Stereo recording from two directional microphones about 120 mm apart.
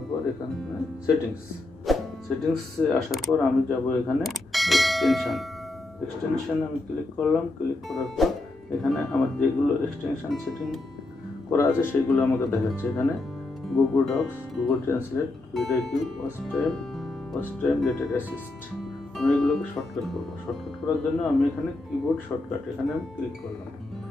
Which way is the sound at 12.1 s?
10° left (ahead or behind).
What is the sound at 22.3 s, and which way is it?
Speech, 20° left (ahead or behind).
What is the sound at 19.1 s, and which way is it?
Speech, 5° left (ahead or behind).